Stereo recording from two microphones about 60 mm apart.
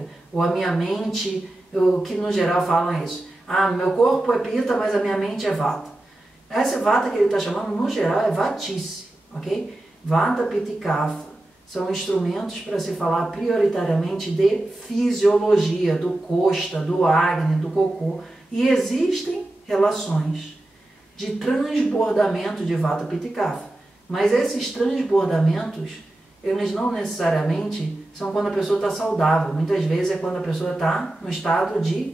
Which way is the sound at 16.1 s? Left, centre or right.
Centre.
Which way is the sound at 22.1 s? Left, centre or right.
Centre.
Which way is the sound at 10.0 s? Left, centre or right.
Centre.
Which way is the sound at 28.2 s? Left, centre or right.
Centre.